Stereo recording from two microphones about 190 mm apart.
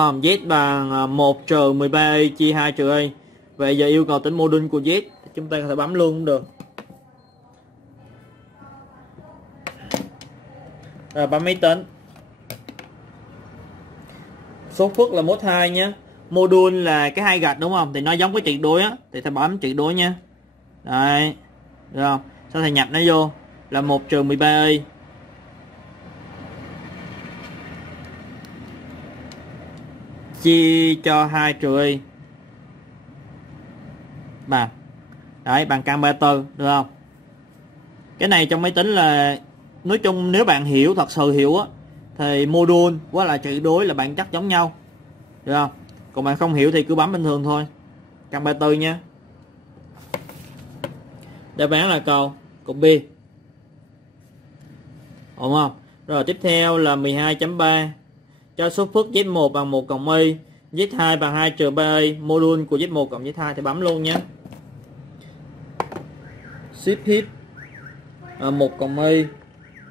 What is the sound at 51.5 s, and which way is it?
Speech, 25° right (ahead or behind).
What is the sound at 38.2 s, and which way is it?
A man's voice, 25° right (ahead or behind).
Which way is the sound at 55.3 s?
25° right (ahead or behind).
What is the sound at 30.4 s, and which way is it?
Speech, 10° right (ahead or behind).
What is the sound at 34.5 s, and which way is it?
Speech, 25° right (ahead or behind).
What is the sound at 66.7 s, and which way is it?
Speech, 25° right (ahead or behind).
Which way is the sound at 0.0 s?
20° right (ahead or behind).